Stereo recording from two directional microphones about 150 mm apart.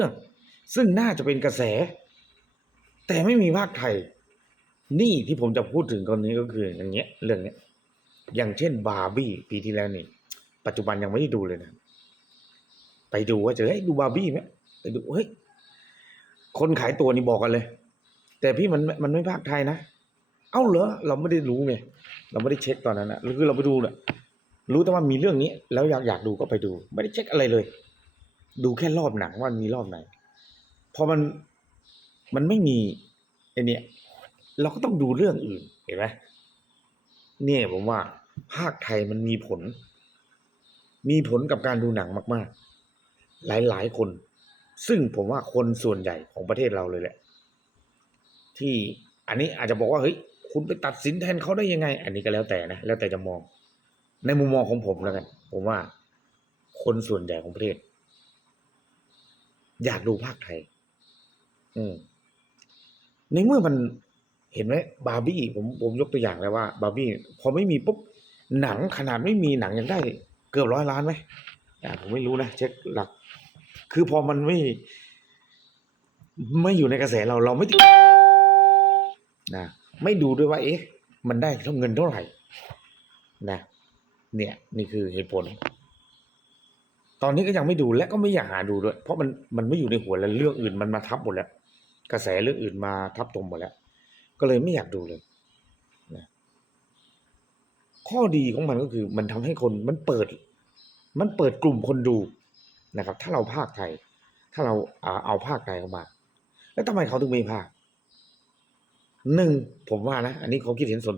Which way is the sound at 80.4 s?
20° left (ahead or behind).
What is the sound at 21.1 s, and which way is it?
Speech, 15° left (ahead or behind).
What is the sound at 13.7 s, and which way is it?
Speech, 10° left (ahead or behind).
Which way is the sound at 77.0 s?
20° right (ahead or behind).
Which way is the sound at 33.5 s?
10° left (ahead or behind).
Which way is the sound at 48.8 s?
10° left (ahead or behind).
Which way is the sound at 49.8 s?
5° left (ahead or behind).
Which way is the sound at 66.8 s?
10° left (ahead or behind).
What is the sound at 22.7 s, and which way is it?
Speech, 10° left (ahead or behind).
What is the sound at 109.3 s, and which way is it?
Speech, 10° left (ahead or behind).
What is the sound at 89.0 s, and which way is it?
Speech, 10° left (ahead or behind).